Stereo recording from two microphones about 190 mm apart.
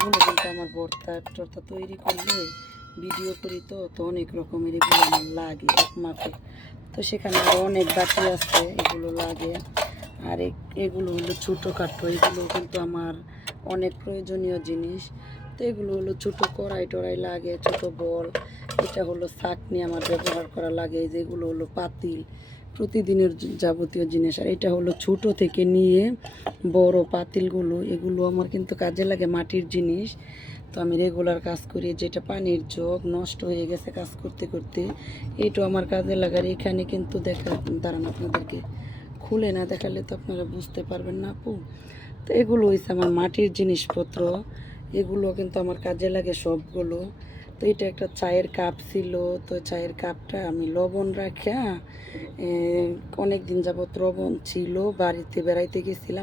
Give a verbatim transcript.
এগুলো কিন্তু আমার ভর্তা টর্তা তৈরি করলে ভিডিও করি তো তো অনেক রকমের এগুলো আমার লাগে এক মাপে, তো সেখানে আরও অনেক বাটি আছে এগুলো লাগে। আর এগুলো হলো ছোটোখাটো, এগুলো কিন্তু আমার অনেক প্রয়োজনীয় জিনিস। তো এগুলো হলো ছোটো কড়াই টড়াই লাগে, ছোটো বল। এটা হলো চাকনি আমার ব্যবহার করা লাগে, যেগুলো হলো পাতিল, প্রতিদিনের যাবতীয় জিনিস। আর এটা হলো ছোটো থেকে নিয়ে বড় পাতিলগুলো, এগুলো আমার কিন্তু কাজে লাগে, মাটির জিনিস। তো আমি রেগুলার কাজ করি। যেটা পানির জগ নষ্ট হয়ে গেছে কাজ করতে করতে, এইটাও আমার কাজে লাগার। এখানে কিন্তু দেখা দাঁড়ান, আপনাদেরকে খুলে না দেখালে তো আপনারা বুঝতে পারবেন না আপু। তো এগুলো হয়েছে আমার মাটির জিনিসপত্র, এগুলো কিন্তু আমার কাজে লাগে সবগুলো। তো এটা একটা চায়ের কাপ ছিল, তো চায়ের কাপটা আমি লবণ রাখা অনেক দিন যাবত লবণ ছিল, বাড়িতে বেড়াইতে গেছিলাম।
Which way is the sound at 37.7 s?
20° left (ahead or behind).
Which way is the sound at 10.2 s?
10° left (ahead or behind).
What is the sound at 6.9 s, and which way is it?
Speech, 10° left (ahead or behind).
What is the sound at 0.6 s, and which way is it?
Speech, 10° left (ahead or behind).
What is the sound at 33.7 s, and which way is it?
Speech, 10° left (ahead or behind).